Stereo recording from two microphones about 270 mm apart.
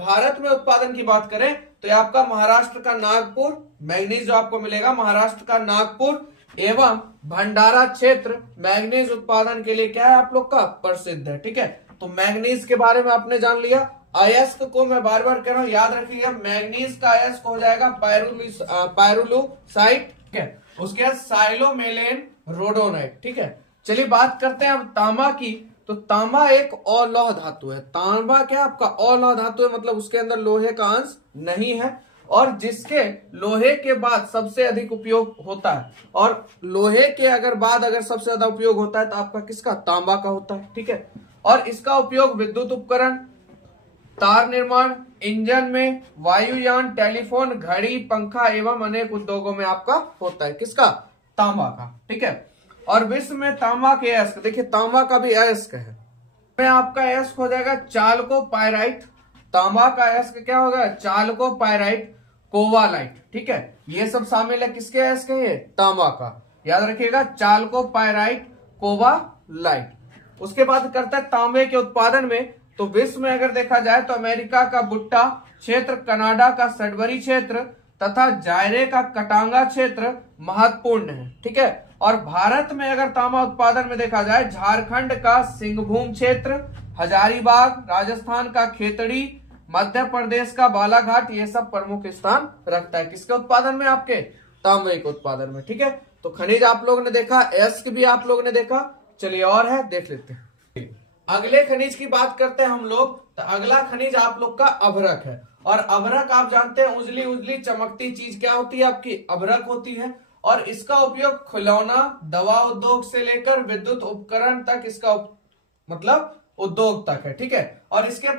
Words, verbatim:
भारत में उत्पादन की बात करें तो ये आपका महाराष्ट्र का नागपुर, मैग्नीज जो आपको मिलेगा महाराष्ट्र का नागपुर एवं भंडारा क्षेत्र मैग्नीज उत्पादन के लिए क्या है आप लोग का प्रसिद्ध है। ठीक है, तो मैग्नीज के बारे में आपने जान लिया। अयस्क को मैं बार बार कह रहा हूं, याद रखिएगा मैग्नीज का अयस्क हो जाएगा पायरुलूसाइट। ठीक है, उसके बाद साइलोमेलेन रोडोनाइट। ठीक है, चलिए बात करते हैं अब तांबा की। तो तांबा एक अलौह धातु है। तांबा क्या आपका अलौह धातु है, मतलब उसके अंदर लोहे का अंश नहीं है और जिसके लोहे के बाद सबसे अधिक उपयोग होता है। और लोहे के अगर बाद अगर सबसे ज्यादा उपयोग होता है तो आपका किसका, तांबा का होता है। ठीक है, और इसका उपयोग विद्युत उपकरण, तार निर्माण, इंजन में, वायुयान, टेलीफोन, घड़ी, पंखा एवं अनेक उद्योगों में आपका होता है। किसका, तांबा का। ठीक है, और विश्व में तांबा के अयस्क, देखिए तांबा का भी अयस्क है, में आपका अयस्क हो जाएगा चालकोपाइराइट। तांबा का अयस्क क्या होगा, चालकोपाइराइट, कोवालाइट। ठीक है, ये सब शामिल है किसके अयस्क है, ये तांबा का। याद रखिएगा चालकोपाइराइट, कोवालाइट। उसके बाद करता है तांबे के उत्पादन में। तो विश्व में अगर देखा जाए तो अमेरिका का बुट्टा क्षेत्र, कनाडा का सडबरी क्षेत्र तथा जायरे का कटांगा क्षेत्र महत्वपूर्ण है। ठीक है, और भारत में अगर तांबा उत्पादन में देखा जाए झारखंड का सिंहभूम क्षेत्र, हजारीबाग, राजस्थान का खेतड़ी, मध्य प्रदेश का बालाघाट, ये सब प्रमुख स्थान रखता है किसके उत्पादन में, आपके तांबे के उत्पादन में। ठीक है, तो खनिज आप लोगों ने देखा, अयस्क भी आप लोगों ने देखा। चलिए और है देख लेते हैं। अगले खनिज की बात करते हैं हम लोग। तो अगला खनिज आप लोग का अभ्रक है। और अभ्रक आप जानते हैं उजली उजली चमकती चीज क्या होती है, आपकी अभ्रक होती है। और इसका उपयोग खिलौना, दवा उद्योग से लेकर विद्युत उपकरण तक इसका उप, मतलब उद्योग तक है। ठीक है, और इसके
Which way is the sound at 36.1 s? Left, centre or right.
Centre.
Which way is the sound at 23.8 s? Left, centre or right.
Centre.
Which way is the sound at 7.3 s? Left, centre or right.
Centre.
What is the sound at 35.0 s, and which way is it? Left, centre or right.
A man's voice, centre.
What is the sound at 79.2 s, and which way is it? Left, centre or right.
Speech, centre.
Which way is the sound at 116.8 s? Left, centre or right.
Centre.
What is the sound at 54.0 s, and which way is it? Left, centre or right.
Speech, centre.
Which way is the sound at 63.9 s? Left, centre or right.
Centre.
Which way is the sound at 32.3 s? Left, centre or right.
Centre.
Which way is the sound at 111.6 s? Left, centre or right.
Centre.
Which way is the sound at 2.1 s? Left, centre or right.
Right.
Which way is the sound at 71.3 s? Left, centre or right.
Centre.